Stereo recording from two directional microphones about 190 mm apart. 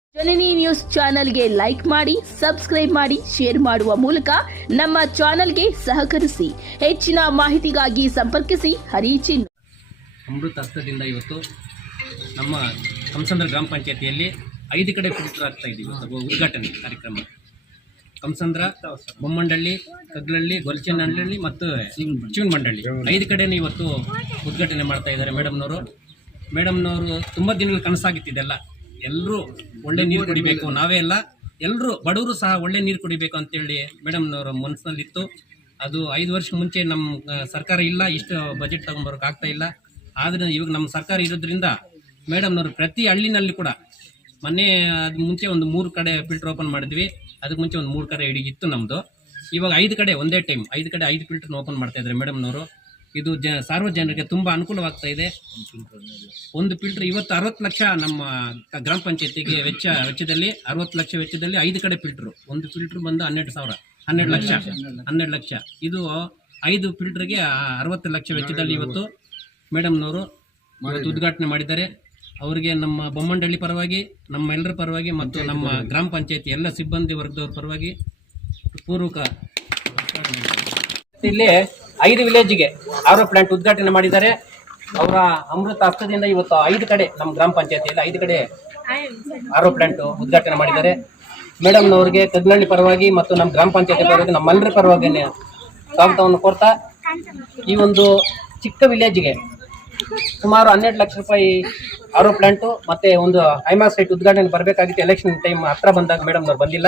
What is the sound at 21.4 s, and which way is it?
Speech, 30° left (ahead or behind).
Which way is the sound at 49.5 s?
30° left (ahead or behind).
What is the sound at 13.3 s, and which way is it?
A man's voice, 30° left (ahead or behind).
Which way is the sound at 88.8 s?
55° left (ahead or behind).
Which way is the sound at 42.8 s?
30° left (ahead or behind).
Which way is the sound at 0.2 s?
15° right (ahead or behind).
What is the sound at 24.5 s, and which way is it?
A man's voice, 30° left (ahead or behind).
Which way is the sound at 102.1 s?
25° left (ahead or behind).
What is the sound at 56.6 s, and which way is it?
Speech, 30° left (ahead or behind).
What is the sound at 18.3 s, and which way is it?
A man's voice, 35° left (ahead or behind).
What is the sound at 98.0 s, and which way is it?
Speech, 15° left (ahead or behind).